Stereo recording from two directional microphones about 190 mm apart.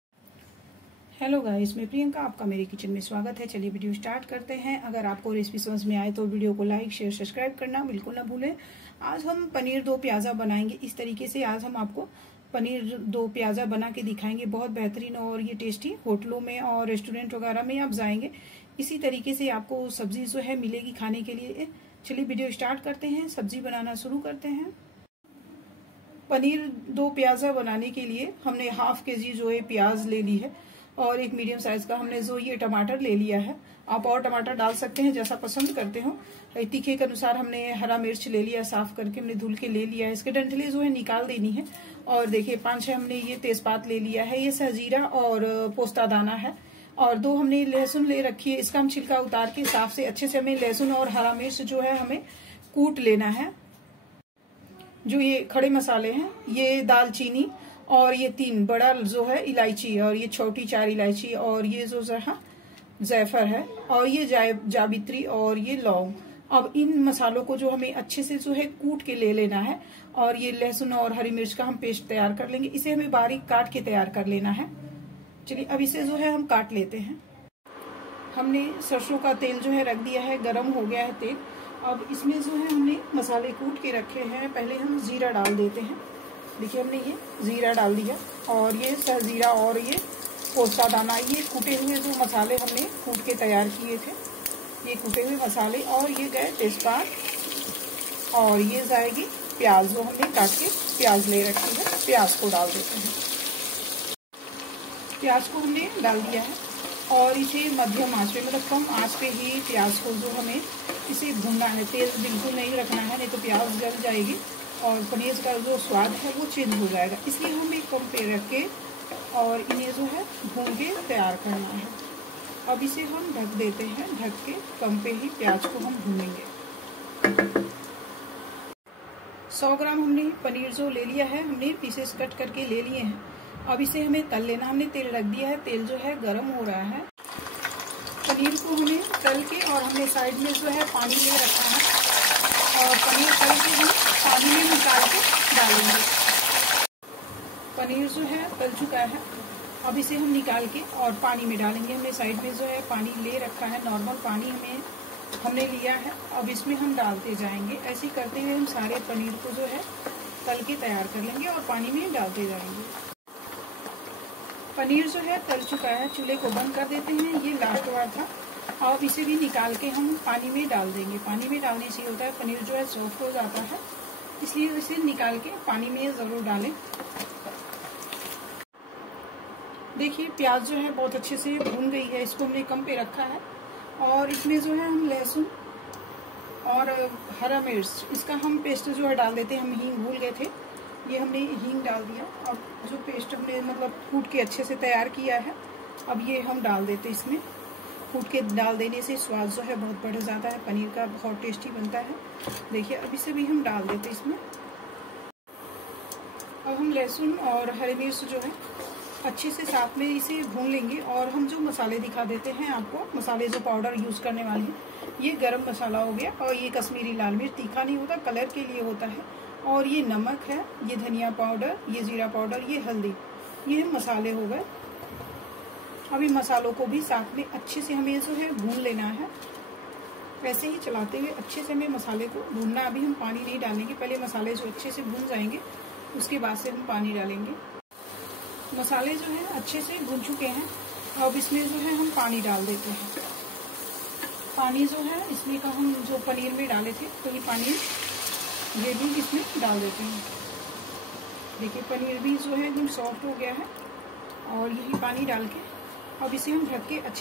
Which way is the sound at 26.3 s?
50° right (ahead or behind).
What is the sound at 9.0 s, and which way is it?
Speech, 50° right (ahead or behind).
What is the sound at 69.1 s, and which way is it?
A woman's voice, 45° right (ahead or behind).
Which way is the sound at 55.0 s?
45° right (ahead or behind).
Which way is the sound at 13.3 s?
45° right (ahead or behind).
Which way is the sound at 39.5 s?
50° right (ahead or behind).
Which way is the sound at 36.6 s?
45° right (ahead or behind).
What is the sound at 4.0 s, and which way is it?
Speech, 50° right (ahead or behind).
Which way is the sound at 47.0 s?
45° right (ahead or behind).